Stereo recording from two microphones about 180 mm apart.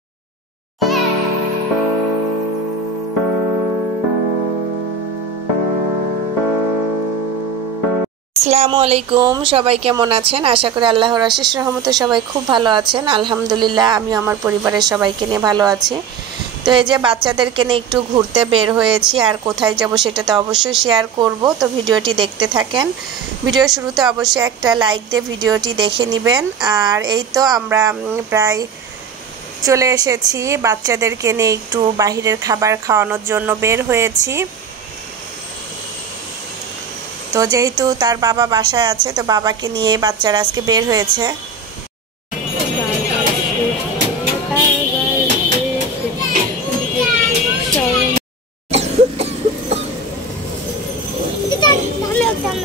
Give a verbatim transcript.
আসসালামু আলাইকুম সবাই কেমন আছেন আশা করি আল্লাহর অশেষ রহমতে সবাই খুব ভালো আছেন আলহামদুলিল্লাহ আমি আমার পরিবারের সবাইকে নিয়ে ভালো আছি তো এই যে বাচ্চাদেরকে নিয়ে একটু ঘুরতে বের হয়েছি আর কোথায় যাব সেটা তো অবশ্যই শেয়ার করব তো ভিডিওটি দেখতে থাকেন ভিডিও শুরুতে অবশ্যই একটা লাইক দিয়ে ভিডিওটি দেখে নেবেন আর এই তো আমরা প্রায় চলে এসেছি বাচ্চাদেরকে নিয়ে একটু বাহিরের খাবার খাওয়ানোর জন্য বের হয়েছি তো যেহেতু তার বাবা বাসায় আছে তো বাবাকে নিয়ে বাচ্চারা আজকে বের হয়েছে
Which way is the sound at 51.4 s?
25° left (ahead or behind).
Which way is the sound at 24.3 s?
20° right (ahead or behind).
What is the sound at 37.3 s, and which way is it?
A woman's voice, 20° right (ahead or behind).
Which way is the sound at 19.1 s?
25° right (ahead or behind).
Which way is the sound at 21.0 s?
20° right (ahead or behind).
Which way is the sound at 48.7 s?
35° right (ahead or behind).